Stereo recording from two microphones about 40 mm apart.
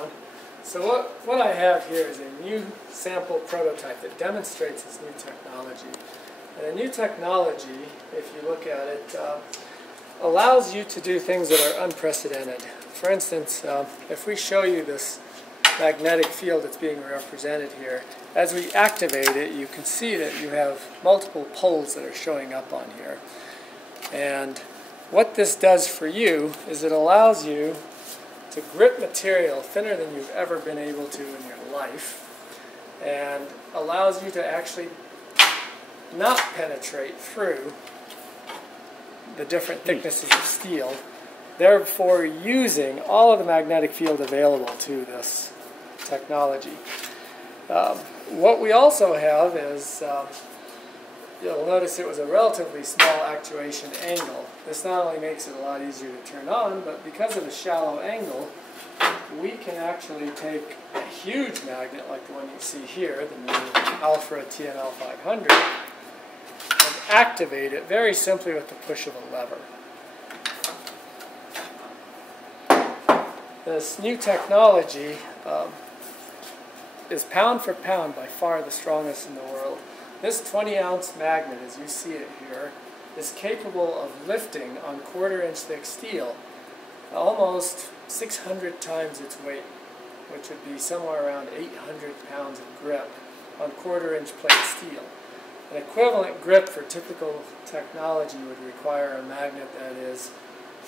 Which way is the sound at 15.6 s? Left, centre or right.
Right.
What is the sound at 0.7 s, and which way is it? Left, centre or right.
Speech, centre.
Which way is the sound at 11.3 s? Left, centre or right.
Centre.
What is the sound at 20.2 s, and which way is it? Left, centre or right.
Speech, centre.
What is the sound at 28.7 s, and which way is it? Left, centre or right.
Speech, centre.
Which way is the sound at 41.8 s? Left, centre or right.
Left.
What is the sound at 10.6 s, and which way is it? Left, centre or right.
Speech, centre.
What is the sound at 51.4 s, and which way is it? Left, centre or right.
Speech, centre.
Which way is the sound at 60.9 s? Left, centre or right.
Centre.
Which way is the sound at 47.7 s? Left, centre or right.
Centre.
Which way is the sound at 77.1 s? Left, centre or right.
Left.